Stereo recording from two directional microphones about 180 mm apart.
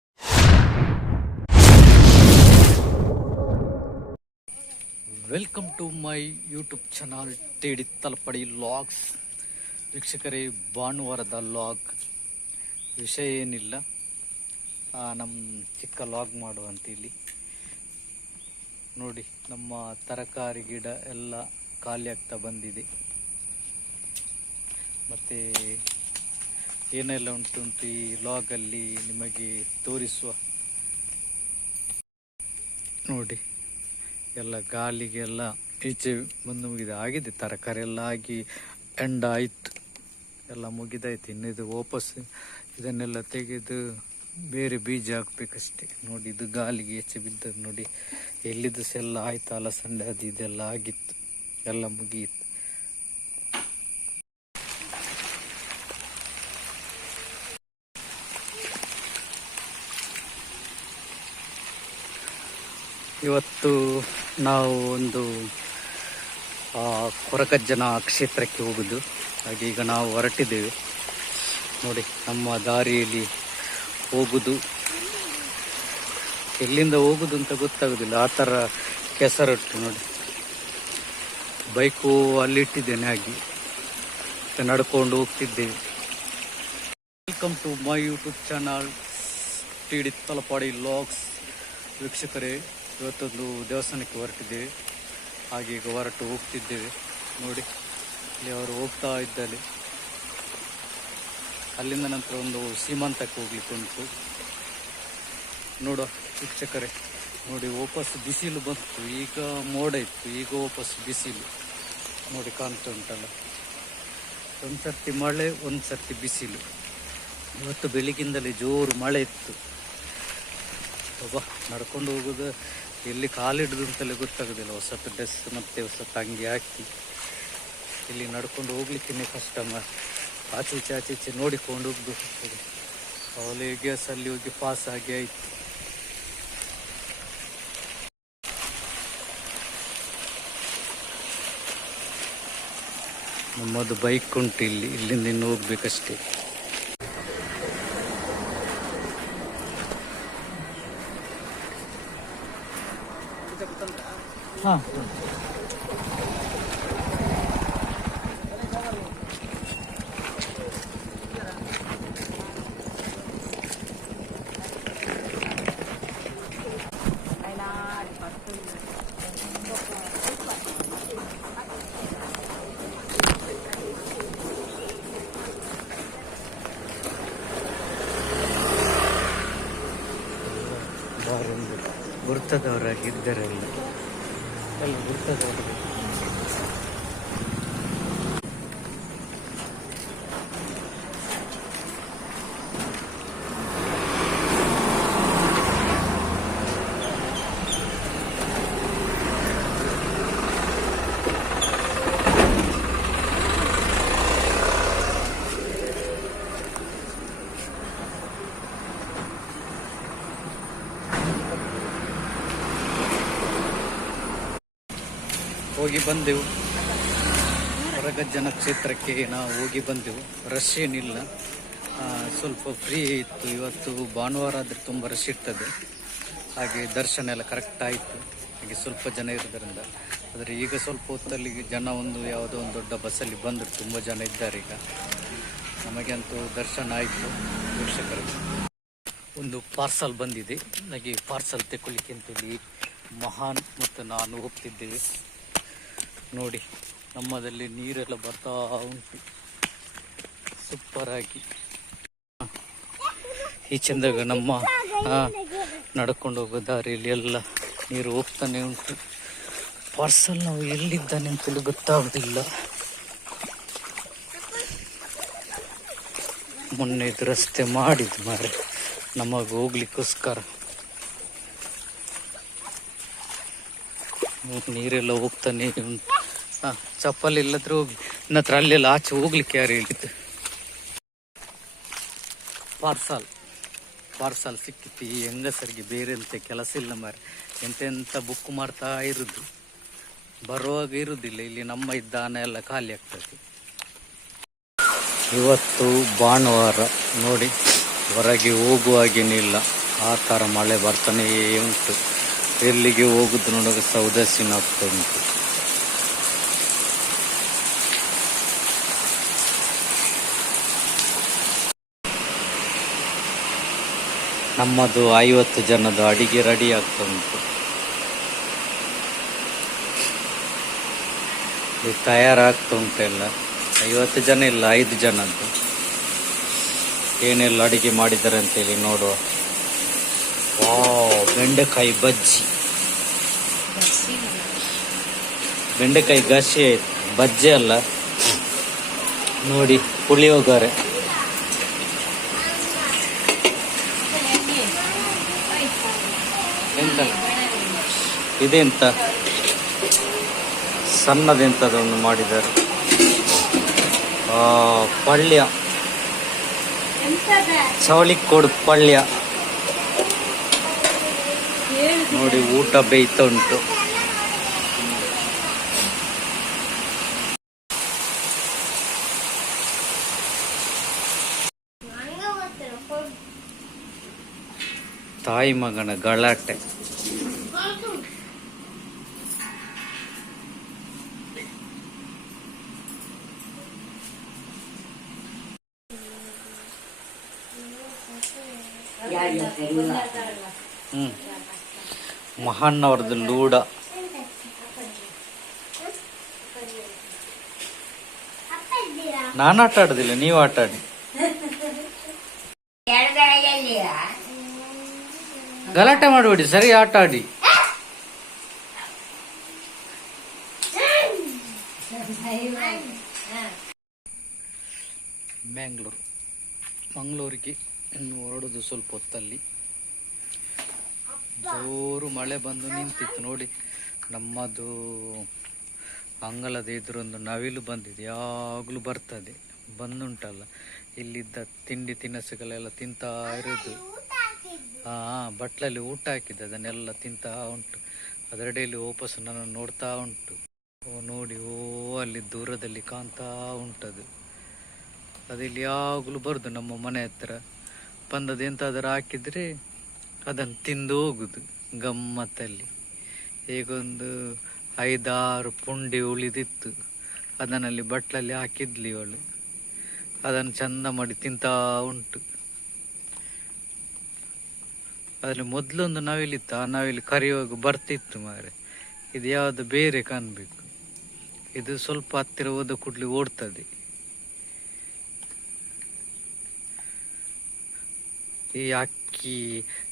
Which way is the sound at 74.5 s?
5° left (ahead or behind).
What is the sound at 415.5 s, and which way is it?
Speech, centre (ahead or behind).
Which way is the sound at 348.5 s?
Centre (ahead or behind).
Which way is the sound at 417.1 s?
Centre (ahead or behind).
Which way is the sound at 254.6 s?
5° right (ahead or behind).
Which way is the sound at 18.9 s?
Centre (ahead or behind).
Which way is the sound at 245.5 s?
40° left (ahead or behind).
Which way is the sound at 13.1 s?
Centre (ahead or behind).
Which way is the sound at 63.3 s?
5° left (ahead or behind).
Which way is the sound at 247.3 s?
5° right (ahead or behind).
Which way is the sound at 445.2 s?
Centre (ahead or behind).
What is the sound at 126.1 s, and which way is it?
Speech, centre (ahead or behind).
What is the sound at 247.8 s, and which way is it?
Speech, 25° right (ahead or behind).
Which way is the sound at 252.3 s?
Centre (ahead or behind).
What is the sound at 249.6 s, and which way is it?
Chop, centre (ahead or behind).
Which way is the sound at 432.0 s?
Centre (ahead or behind).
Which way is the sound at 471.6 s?
5° left (ahead or behind).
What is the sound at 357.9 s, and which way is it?
Speech, 5° right (ahead or behind).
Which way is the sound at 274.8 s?
Centre (ahead or behind).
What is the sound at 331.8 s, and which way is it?
Speech, centre (ahead or behind).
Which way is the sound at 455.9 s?
Centre (ahead or behind).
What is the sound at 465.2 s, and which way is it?
A man's voice, centre (ahead or behind).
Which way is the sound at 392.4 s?
5° right (ahead or behind).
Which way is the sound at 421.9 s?
5° right (ahead or behind).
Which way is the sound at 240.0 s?
Centre (ahead or behind).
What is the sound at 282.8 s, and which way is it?
Speech, 10° right (ahead or behind).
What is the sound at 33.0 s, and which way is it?
Speech, centre (ahead or behind).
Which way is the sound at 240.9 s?
5° right (ahead or behind).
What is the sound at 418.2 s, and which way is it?
Speech, 15° right (ahead or behind).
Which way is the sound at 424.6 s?
10° right (ahead or behind).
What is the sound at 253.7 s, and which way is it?
Speech, centre (ahead or behind).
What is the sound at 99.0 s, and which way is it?
Speech, 5° right (ahead or behind).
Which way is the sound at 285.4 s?
10° right (ahead or behind).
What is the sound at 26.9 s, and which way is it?
Speech, 5° right (ahead or behind).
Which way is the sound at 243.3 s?
15° right (ahead or behind).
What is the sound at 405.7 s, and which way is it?
Speech, centre (ahead or behind).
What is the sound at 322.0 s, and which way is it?
Speech, centre (ahead or behind).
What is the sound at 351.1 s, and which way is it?
Speech, 5° right (ahead or behind).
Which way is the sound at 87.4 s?
Centre (ahead or behind).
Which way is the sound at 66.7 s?
Centre (ahead or behind).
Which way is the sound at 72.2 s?
5° right (ahead or behind).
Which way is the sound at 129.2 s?
Centre (ahead or behind).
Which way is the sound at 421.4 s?
20° right (ahead or behind).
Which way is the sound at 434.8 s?
Centre (ahead or behind).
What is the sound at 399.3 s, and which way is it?
Speech, centre (ahead or behind).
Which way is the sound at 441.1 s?
Centre (ahead or behind).